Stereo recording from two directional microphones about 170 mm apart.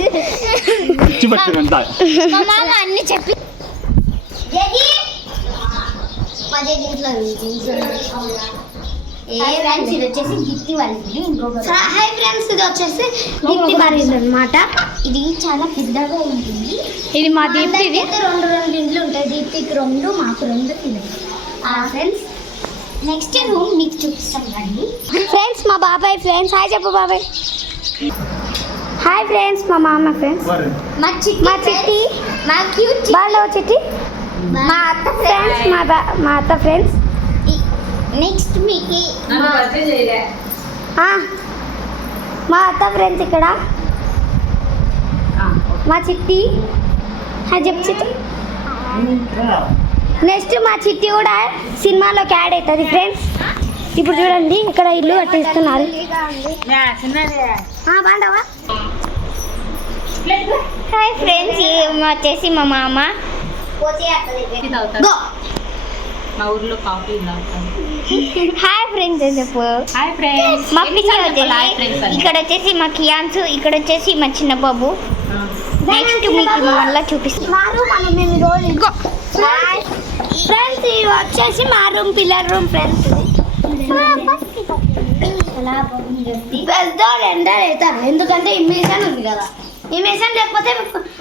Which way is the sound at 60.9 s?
5° right (ahead or behind).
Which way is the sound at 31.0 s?
25° left (ahead or behind).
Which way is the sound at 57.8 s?
80° left.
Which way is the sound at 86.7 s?
20° right (ahead or behind).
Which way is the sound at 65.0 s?
50° left (ahead or behind).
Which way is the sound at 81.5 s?
35° right (ahead or behind).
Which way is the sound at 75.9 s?
5° right (ahead or behind).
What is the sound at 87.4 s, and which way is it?
A child's voice, 50° right (ahead or behind).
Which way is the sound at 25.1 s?
30° right (ahead or behind).